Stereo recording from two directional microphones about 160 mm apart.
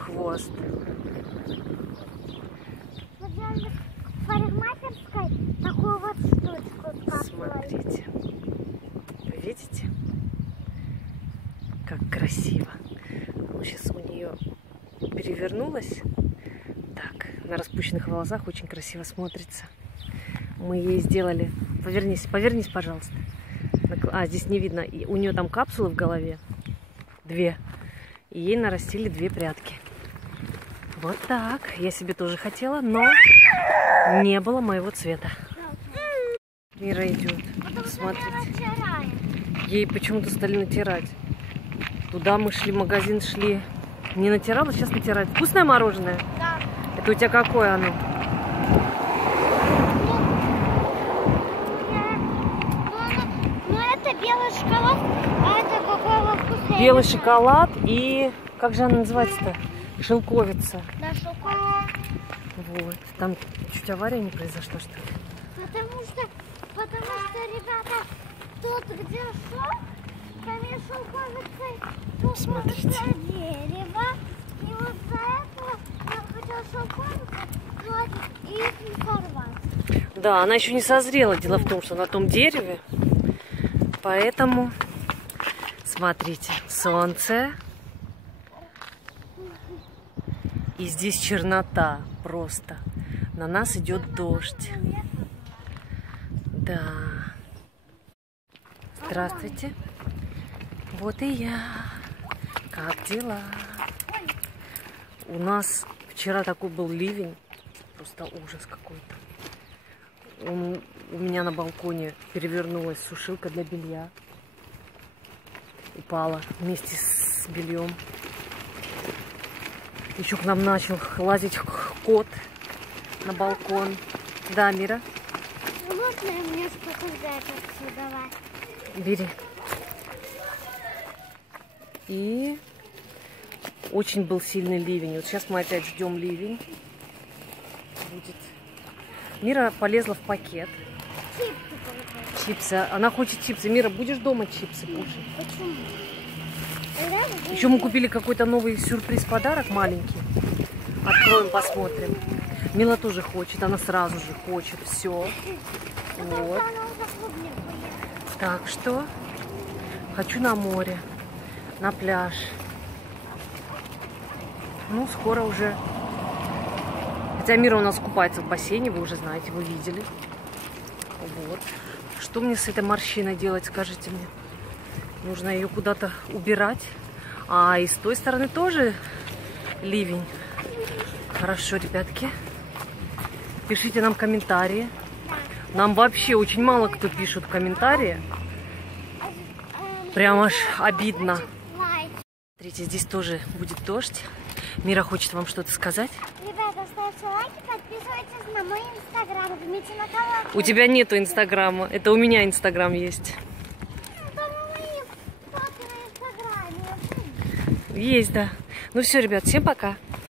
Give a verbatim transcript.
Хвост. Вот даже в парикмахерской такую вот штучку. Смотрите. Вы видите? Как красиво. Сейчас у нее перевернулась. Так, на распущенных волосах очень красиво смотрится. Мы ей сделали... Повернись, повернись, пожалуйста. А, здесь не видно. У нее там капсулы в голове. Две. И ей нарастили две прядки. Вот так. Я себе тоже хотела, но не было моего цвета. Мира идет. Смотрите. Ей почему-то стали натирать. Туда мы шли, в магазин шли. Не натирала, сейчас натирает. Вкусное мороженое? Да. Это у тебя какое оно? Ну, это белый шоколад, а это какого вкуса? Белый шоколад и... Как же она называется-то? Шелковица. Да, шелковица. Вот. Там чуть авария не произошла, что ли? Потому что, потому что, ребята, тут где шел, там я шелковицей, шелковица дерево. И вот за этого я хотела шелковицу и их не сорвать. Да, она еще не созрела. Дело в том, что на том дереве. Поэтому, смотрите, солнце. И здесь чернота просто. На нас идет дождь. Да. Здравствуйте. Вот и я. Как дела? У нас вчера такой был ливень. Просто ужас какой-то. Он, у меня на балконе перевернулась сушилка для белья. Упала вместе с бельем. Еще к нам начал лазить кот на балкон. Да, Мира? Можно мне что-то взять отсюда? Бери. И очень был сильный ливень. Вот сейчас мы опять ждем ливень. Будет. Мира полезла в пакет. Чипсы. Чипсы. Она хочет чипсы. Мира, будешь дома чипсы кушать? Почему? Еще мы купили какой-то новый сюрприз-подарок маленький. Откроем, посмотрим. Мила тоже хочет, она сразу же хочет все. Вот. Так что хочу на море, на пляж. Ну, скоро уже. Хотя Мира у нас купается в бассейне, вы уже знаете, вы видели. Вот. Что мне с этой морщиной делать, скажите мне? Нужно ее куда-то убирать. А и с той стороны тоже ливень. Хорошо, ребятки. Пишите нам комментарии. Нам вообще очень мало кто пишет комментарии. Прям аж обидно. Смотрите, здесь тоже будет дождь. Мира хочет вам что-то сказать. Ребята, ставьте лайки, подписывайтесь на мой инстаграм. Жмите на колокольчик. У тебя нету инстаграма. Это у меня инстаграм есть. Есть, да. Ну все, ребят, всем пока.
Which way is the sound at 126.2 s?
25° left (ahead or behind).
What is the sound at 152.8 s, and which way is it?
Speech, 10° left (ahead or behind).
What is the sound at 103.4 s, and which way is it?
Dog, 45° left (ahead or behind).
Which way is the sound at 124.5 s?
Centre (ahead or behind).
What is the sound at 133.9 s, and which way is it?
Speech, 10° left (ahead or behind).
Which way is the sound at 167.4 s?
15° left (ahead or behind).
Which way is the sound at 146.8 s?
35° left (ahead or behind).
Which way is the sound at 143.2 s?
10° left (ahead or behind).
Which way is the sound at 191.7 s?
55° left (ahead or behind).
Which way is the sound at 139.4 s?
Centre (ahead or behind).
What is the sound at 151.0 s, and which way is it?
Speech, 35° left (ahead or behind).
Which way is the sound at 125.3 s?
20° left (ahead or behind).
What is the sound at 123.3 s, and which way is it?
Speech, centre (ahead or behind).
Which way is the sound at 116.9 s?
10° left (ahead or behind).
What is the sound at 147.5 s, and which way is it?
Speech, 20° left (ahead or behind).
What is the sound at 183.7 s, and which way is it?
Speech, 10° left (ahead or behind).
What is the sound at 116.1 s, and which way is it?
Speech, 15° left (ahead or behind).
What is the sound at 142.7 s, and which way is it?
Speech, centre (ahead or behind).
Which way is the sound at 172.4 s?
5° left (ahead or behind).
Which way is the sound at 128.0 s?
35° left (ahead or behind).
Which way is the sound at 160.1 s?
5° left (ahead or behind).